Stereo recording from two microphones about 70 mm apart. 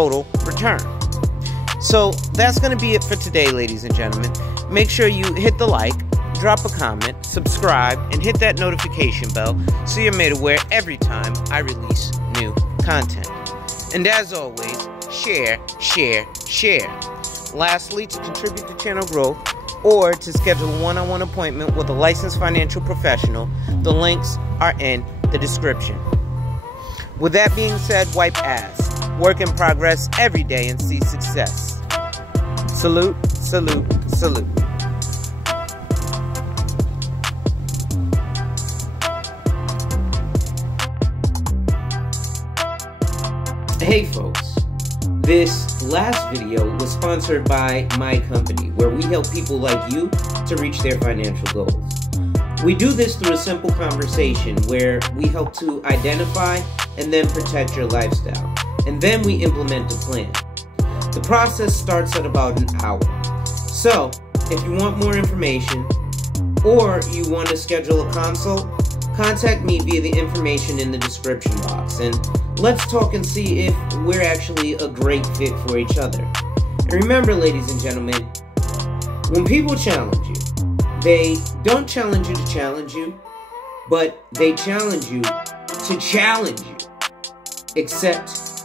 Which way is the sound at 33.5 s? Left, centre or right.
Right.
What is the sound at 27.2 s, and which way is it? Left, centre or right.
Speech, right.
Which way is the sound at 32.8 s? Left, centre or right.
Right.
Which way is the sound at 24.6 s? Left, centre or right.
Right.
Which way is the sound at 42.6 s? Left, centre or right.
Centre.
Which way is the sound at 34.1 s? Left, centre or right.
Right.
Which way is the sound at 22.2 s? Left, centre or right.
Right.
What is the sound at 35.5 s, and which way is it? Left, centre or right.
Music, centre.